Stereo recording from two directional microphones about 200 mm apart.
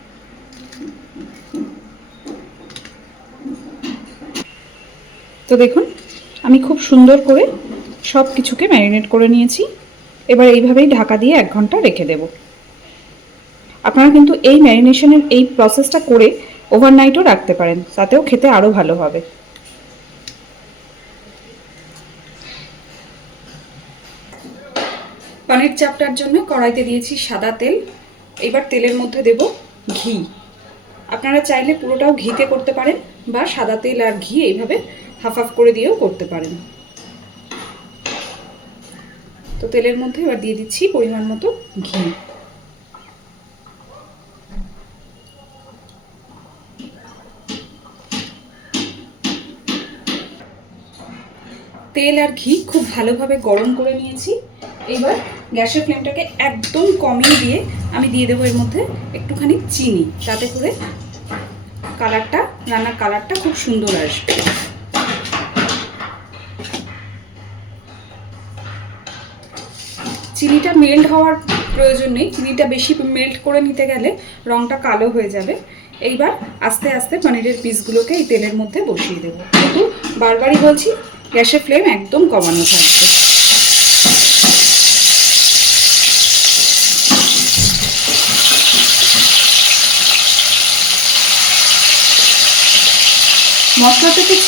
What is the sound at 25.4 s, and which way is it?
A woman's voice, 50° right (ahead or behind).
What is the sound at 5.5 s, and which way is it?
A woman's voice, 30° right (ahead or behind).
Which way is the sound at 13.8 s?
30° right (ahead or behind).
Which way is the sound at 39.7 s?
50° right (ahead or behind).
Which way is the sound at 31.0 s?
50° right (ahead or behind).